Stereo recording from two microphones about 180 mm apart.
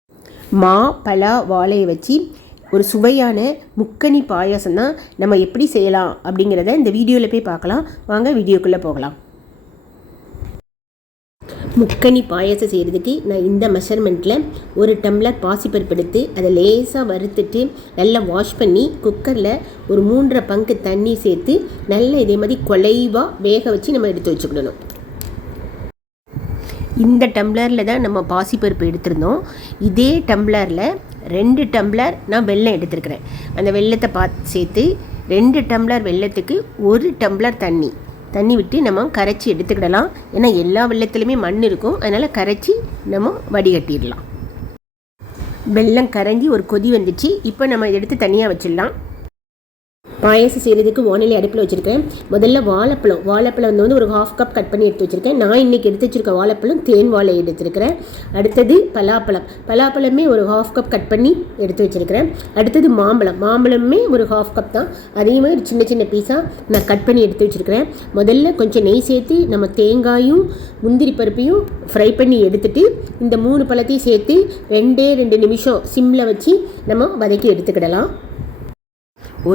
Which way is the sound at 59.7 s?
25° right (ahead or behind).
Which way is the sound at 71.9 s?
15° right (ahead or behind).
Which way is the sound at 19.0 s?
20° right (ahead or behind).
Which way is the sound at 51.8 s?
20° right (ahead or behind).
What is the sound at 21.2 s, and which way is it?
Speech, 30° left (ahead or behind).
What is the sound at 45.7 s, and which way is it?
Speech, 15° left (ahead or behind).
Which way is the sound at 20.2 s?
15° right (ahead or behind).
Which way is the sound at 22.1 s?
20° right (ahead or behind).